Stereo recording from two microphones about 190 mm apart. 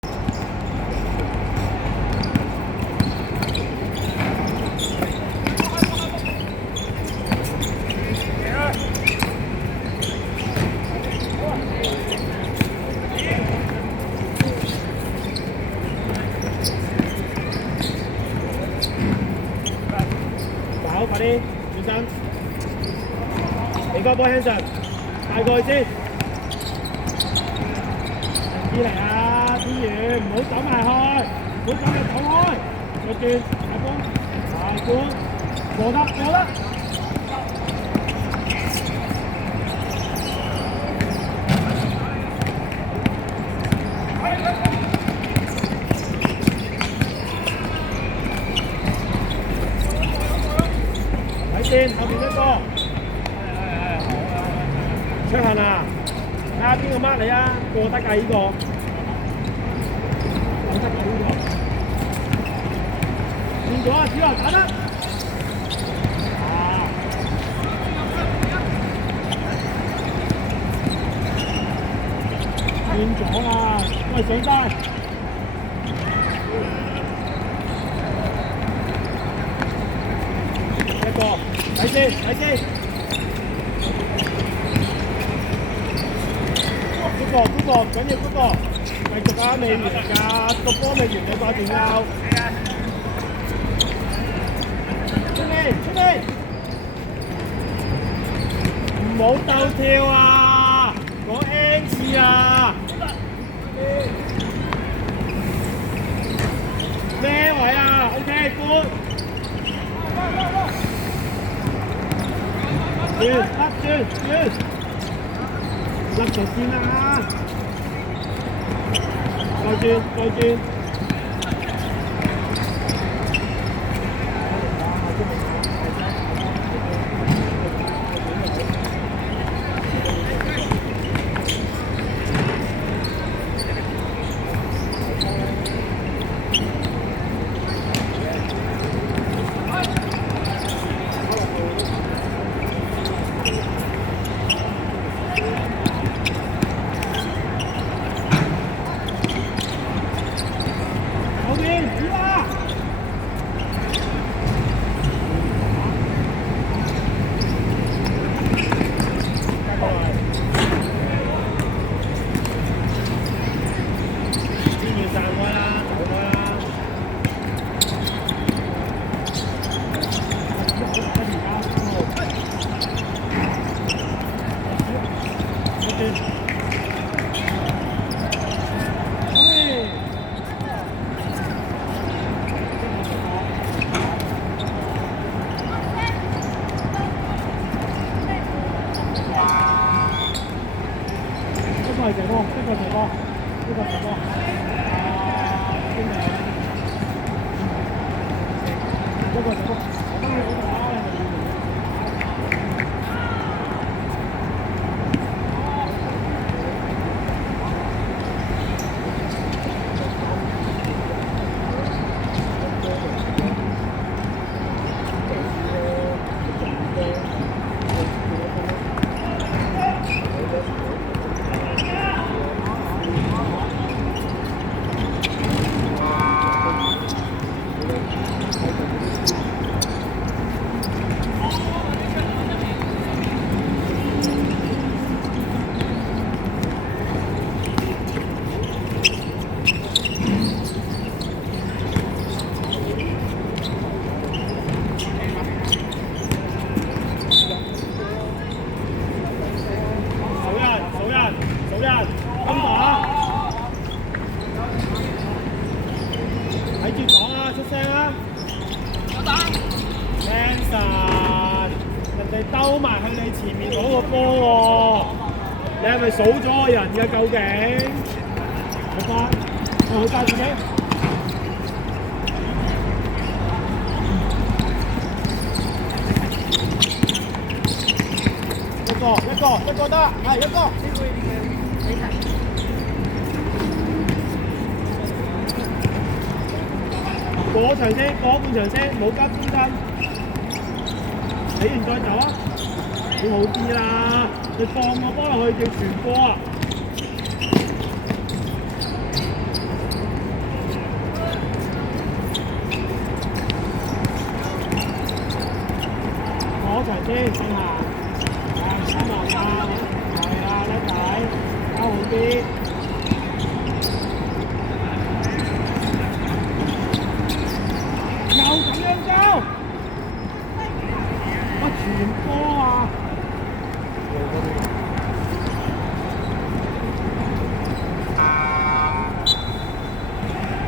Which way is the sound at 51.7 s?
45° left (ahead or behind).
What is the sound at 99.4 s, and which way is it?
Speech, 25° left (ahead or behind).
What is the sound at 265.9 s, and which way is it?
Speech, 50° left (ahead or behind).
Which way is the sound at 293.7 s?
50° left (ahead or behind).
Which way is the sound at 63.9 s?
40° left (ahead or behind).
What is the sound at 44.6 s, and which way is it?
Basketball bounce, 10° right (ahead or behind).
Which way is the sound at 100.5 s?
40° left (ahead or behind).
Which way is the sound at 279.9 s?
40° left (ahead or behind).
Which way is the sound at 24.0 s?
50° left (ahead or behind).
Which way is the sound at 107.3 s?
40° left (ahead or behind).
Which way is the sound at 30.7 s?
40° left (ahead or behind).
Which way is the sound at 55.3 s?
40° left (ahead or behind).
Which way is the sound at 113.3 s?
40° left (ahead or behind).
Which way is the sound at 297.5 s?
10° left (ahead or behind).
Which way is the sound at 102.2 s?
35° left (ahead or behind).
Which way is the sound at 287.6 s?
45° left (ahead or behind).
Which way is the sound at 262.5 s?
35° left (ahead or behind).